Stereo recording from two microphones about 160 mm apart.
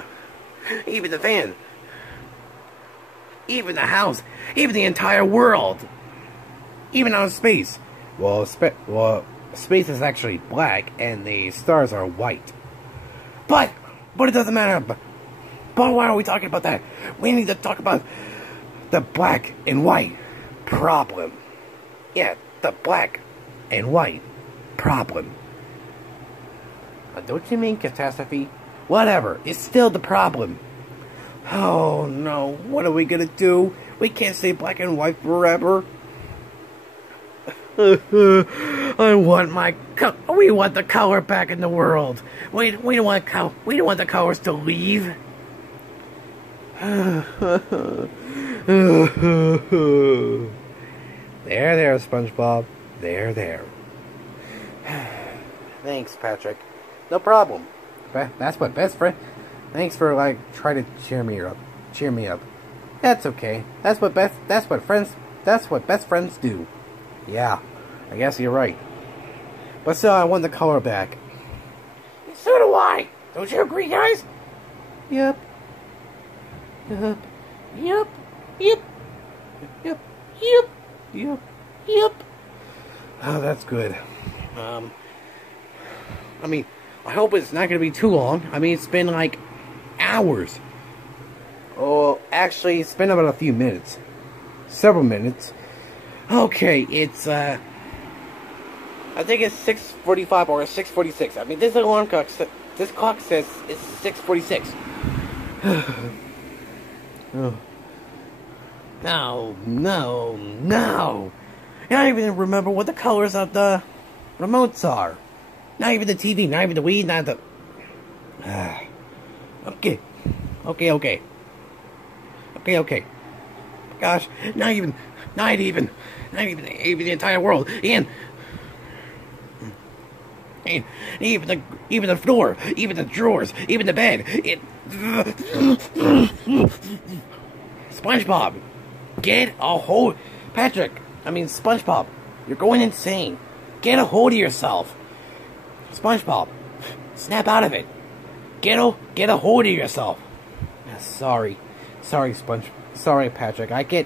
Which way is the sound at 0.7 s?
15° left (ahead or behind).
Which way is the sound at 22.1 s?
15° left (ahead or behind).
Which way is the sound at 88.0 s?
5° left (ahead or behind).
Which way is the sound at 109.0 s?
10° left (ahead or behind).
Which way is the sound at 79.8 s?
10° left (ahead or behind).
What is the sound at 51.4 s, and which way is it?
Speech, 10° left (ahead or behind).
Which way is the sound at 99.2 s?
10° left (ahead or behind).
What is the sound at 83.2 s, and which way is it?
Speech, 15° left (ahead or behind).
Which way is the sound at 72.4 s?
10° left (ahead or behind).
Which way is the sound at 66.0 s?
15° left (ahead or behind).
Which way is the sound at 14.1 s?
15° left (ahead or behind).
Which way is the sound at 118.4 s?
15° left (ahead or behind).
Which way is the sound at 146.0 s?
15° left (ahead or behind).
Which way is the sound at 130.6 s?
5° left (ahead or behind).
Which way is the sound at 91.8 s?
15° left (ahead or behind).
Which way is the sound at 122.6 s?
10° left (ahead or behind).